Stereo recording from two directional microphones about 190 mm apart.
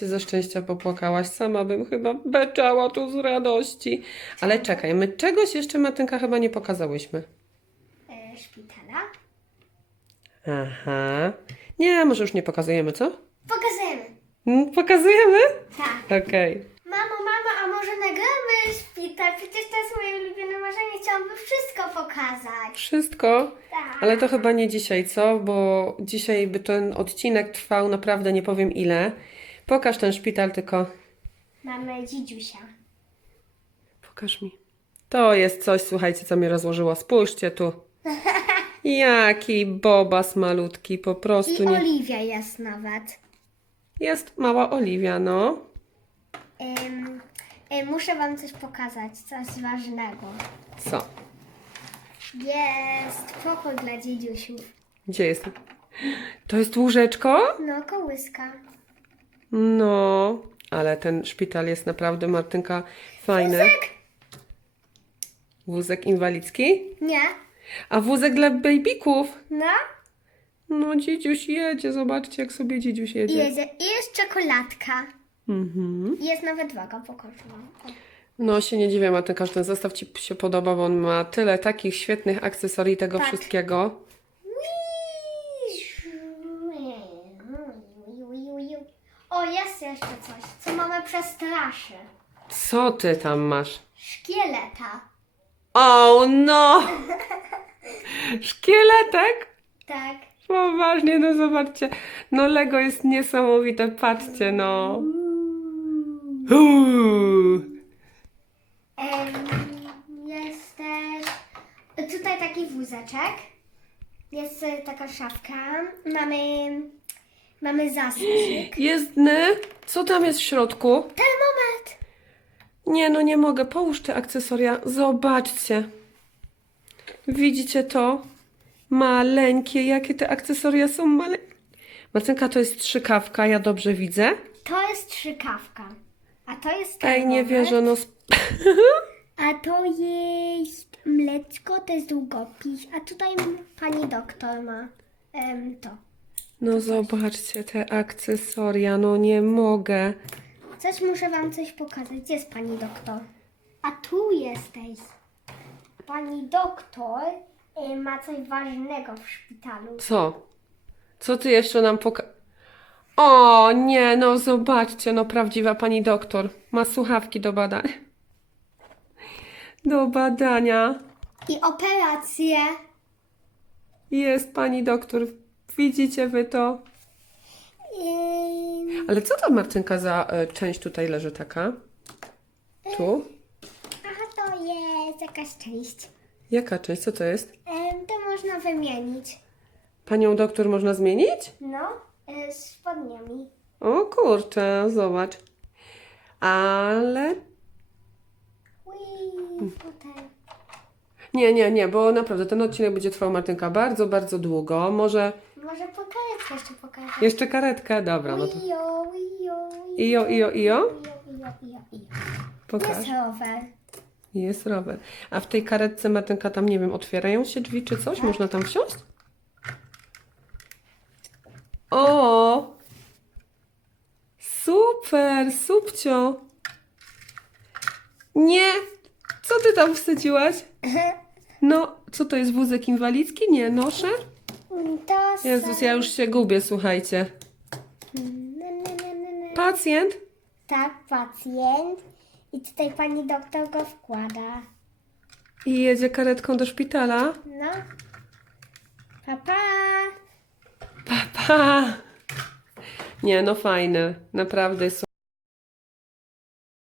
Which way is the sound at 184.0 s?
50° left (ahead or behind).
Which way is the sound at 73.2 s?
65° left (ahead or behind).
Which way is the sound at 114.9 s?
35° left (ahead or behind).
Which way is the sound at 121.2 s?
65° left (ahead or behind).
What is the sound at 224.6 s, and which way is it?
Speech, centre (ahead or behind).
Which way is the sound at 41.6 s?
45° left (ahead or behind).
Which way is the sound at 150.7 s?
65° left (ahead or behind).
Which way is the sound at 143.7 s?
65° left (ahead or behind).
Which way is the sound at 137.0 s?
5° right (ahead or behind).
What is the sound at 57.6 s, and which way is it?
A woman's voice, 50° left (ahead or behind).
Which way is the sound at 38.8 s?
Centre (ahead or behind).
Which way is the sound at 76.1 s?
55° left (ahead or behind).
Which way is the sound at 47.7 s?
55° left (ahead or behind).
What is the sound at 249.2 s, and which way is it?
Speech, 60° left (ahead or behind).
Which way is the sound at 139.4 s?
65° left (ahead or behind).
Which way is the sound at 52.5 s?
55° left (ahead or behind).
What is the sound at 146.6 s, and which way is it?
Speech, centre (ahead or behind).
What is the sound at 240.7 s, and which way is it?
A child's voice, 55° left (ahead or behind).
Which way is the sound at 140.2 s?
65° left (ahead or behind).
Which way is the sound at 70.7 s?
5° right (ahead or behind).